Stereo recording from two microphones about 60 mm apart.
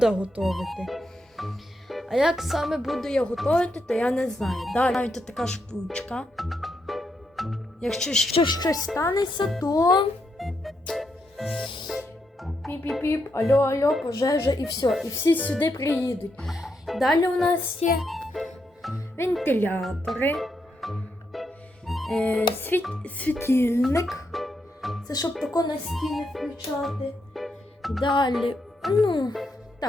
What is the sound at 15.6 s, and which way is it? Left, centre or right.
Speech, left.